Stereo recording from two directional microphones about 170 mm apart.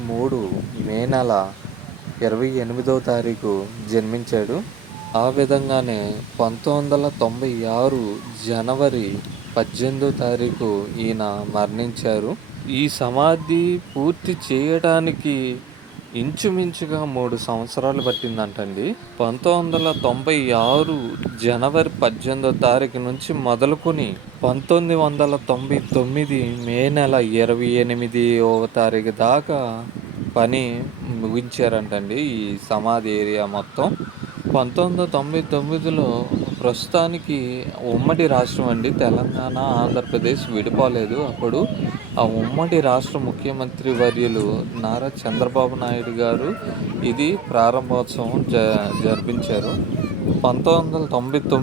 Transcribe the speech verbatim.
మూడు మే నెల ఇరవై ఎనిమిదవ తారీఖు జన్మించాడు. ఆ విధంగానే పంతొమ్మిది వందల తొంభై ఆరు జనవరి పద్దెనిమిదవ తారీఖు ఈయన మరణించారు. ఈ సమాధి పూర్తి చేయడానికి ఇంచుమించుగా మూడు సంవత్సరాలు పట్టిందంటండి. పంతొమ్మిది వందల తొంభై ఆరు జనవరి పద్దెనిమిదో తారీఖు నుంచి మొదలుకొని పంతొమ్మిది వందల తొంభై తొమ్మిది మే నెల ఇరవై ఎనిమిదవ తారీఖు దాకా పని ముగించారంటండి ఈ సమాధి ఏరియా మొత్తం. పంతొమ్మిది వందల తొంభై తొమ్మిదిలో ప్రస్తుతానికి ఉమ్మడి రాష్ట్రం అండి, తెలంగాణ ఆంధ్రప్రదేశ్ విడిపోలేదు. అప్పుడు ఆ ఉమ్మడి రాష్ట్ర ముఖ్యమంత్రి వర్యులు నారా చంద్రబాబు నాయుడు గారు ఇది ప్రారంభోత్సవం జ జరిపించారు. పంతొమ్మిది వందల తొంభై తొమ్మిది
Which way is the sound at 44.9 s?
15° right (ahead or behind).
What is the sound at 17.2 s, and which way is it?
Speech, 20° right (ahead or behind).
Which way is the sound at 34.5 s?
40° right (ahead or behind).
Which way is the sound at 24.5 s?
40° right (ahead or behind).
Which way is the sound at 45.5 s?
30° right (ahead or behind).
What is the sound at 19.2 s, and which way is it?
Speech, 35° right (ahead or behind).